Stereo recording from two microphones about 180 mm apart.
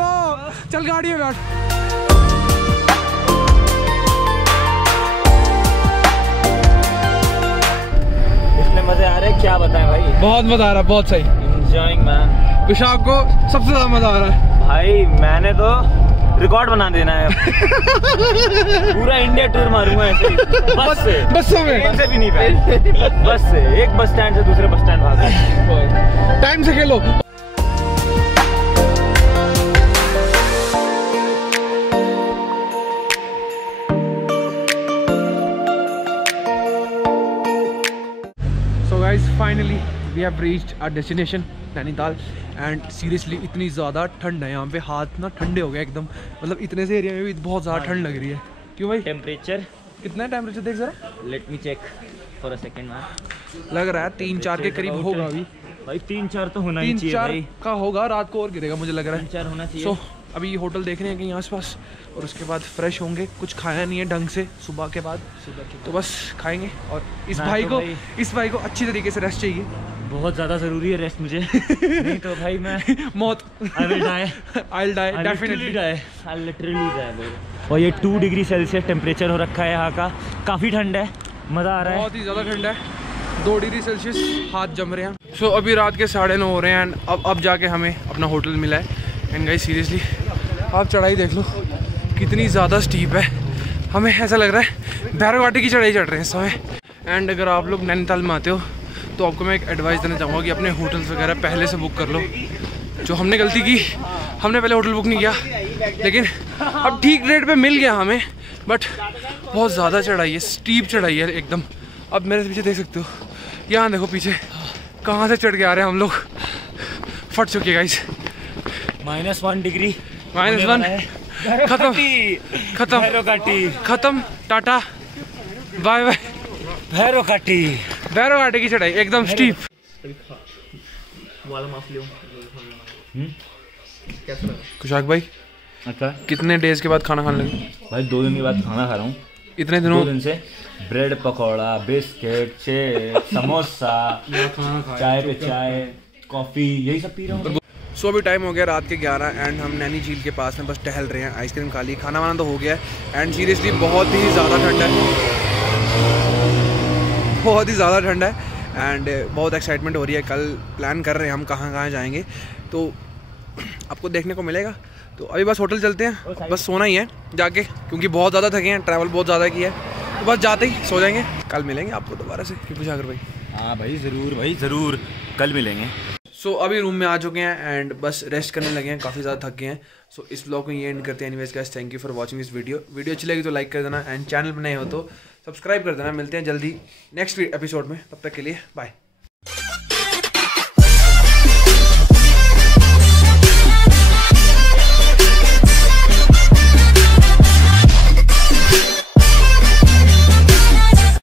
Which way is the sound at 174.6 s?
10° left (ahead or behind).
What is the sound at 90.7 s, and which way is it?
Speech, 20° left (ahead or behind).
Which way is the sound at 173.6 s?
65° left (ahead or behind).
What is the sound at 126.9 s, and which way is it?
Speech, 40° right (ahead or behind).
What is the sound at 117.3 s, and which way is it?
Speech, centre (ahead or behind).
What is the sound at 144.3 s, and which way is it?
Speech, 5° right (ahead or behind).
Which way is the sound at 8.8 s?
35° left (ahead or behind).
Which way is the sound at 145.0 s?
25° right (ahead or behind).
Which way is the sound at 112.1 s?
10° left (ahead or behind).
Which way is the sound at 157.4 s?
Centre (ahead or behind).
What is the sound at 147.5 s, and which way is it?
A man's voice, centre (ahead or behind).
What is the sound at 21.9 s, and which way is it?
Speech, 15° left (ahead or behind).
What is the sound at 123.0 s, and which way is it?
Speech, 35° right (ahead or behind).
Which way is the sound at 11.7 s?
30° left (ahead or behind).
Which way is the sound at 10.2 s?
Centre (ahead or behind).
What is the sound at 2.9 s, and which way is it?
Music, centre (ahead or behind).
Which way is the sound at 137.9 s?
15° right (ahead or behind).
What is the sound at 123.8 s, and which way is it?
Speech, centre (ahead or behind).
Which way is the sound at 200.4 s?
Centre (ahead or behind).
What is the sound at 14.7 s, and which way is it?
Speech, 5° left (ahead or behind).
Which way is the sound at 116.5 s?
Centre (ahead or behind).